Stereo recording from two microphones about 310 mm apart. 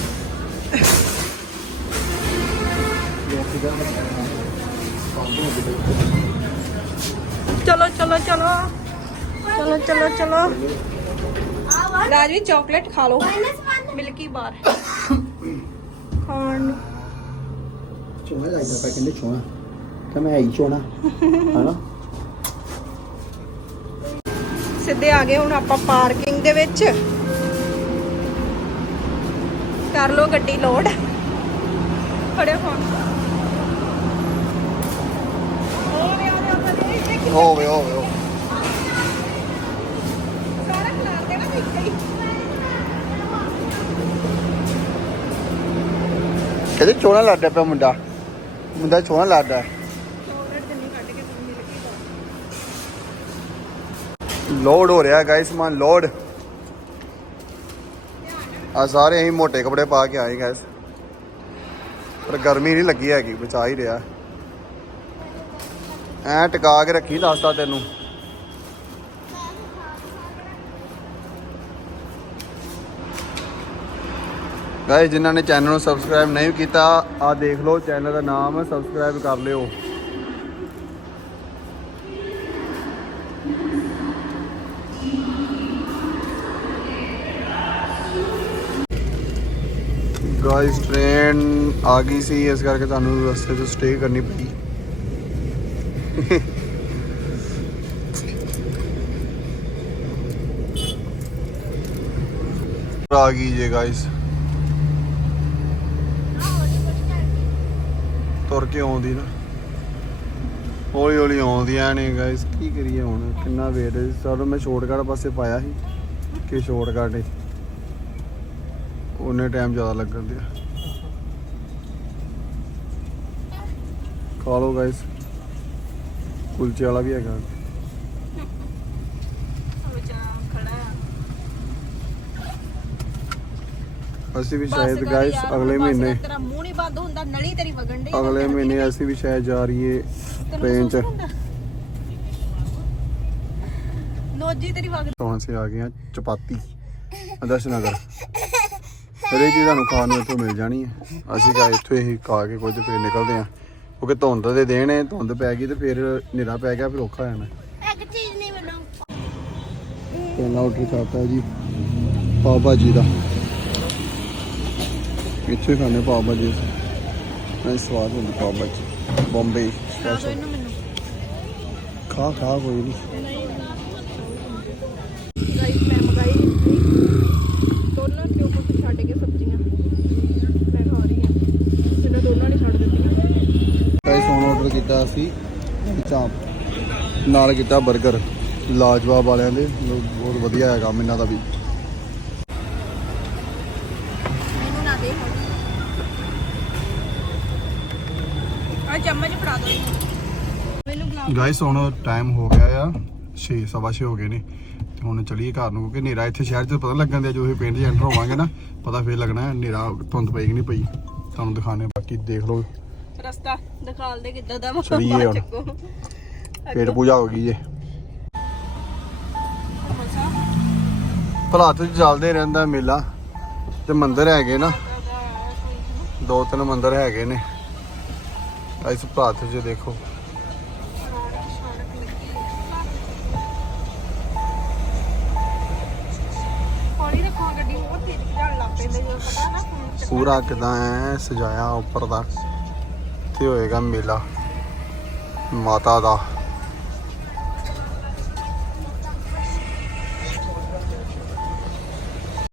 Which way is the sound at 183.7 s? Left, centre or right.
Centre.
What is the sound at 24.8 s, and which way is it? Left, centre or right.
Speech, centre.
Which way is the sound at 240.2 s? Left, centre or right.
Centre.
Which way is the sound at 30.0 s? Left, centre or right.
Centre.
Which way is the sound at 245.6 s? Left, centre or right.
Centre.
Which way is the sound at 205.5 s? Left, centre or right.
Centre.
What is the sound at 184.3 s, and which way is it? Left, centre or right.
Cat, left.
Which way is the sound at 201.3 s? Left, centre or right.
Centre.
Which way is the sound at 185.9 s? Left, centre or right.
Centre.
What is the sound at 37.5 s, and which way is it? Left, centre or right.
Speech, centre.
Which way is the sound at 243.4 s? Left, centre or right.
Centre.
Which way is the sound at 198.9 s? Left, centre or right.
Centre.